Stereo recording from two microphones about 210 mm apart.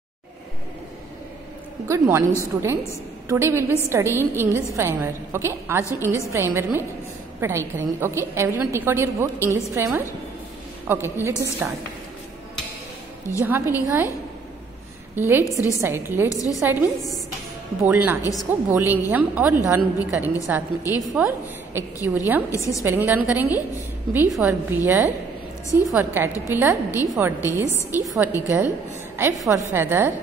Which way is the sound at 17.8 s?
10° right (ahead or behind).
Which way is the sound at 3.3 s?
10° right (ahead or behind).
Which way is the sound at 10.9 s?
10° right (ahead or behind).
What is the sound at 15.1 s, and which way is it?
A woman's voice, 10° right (ahead or behind).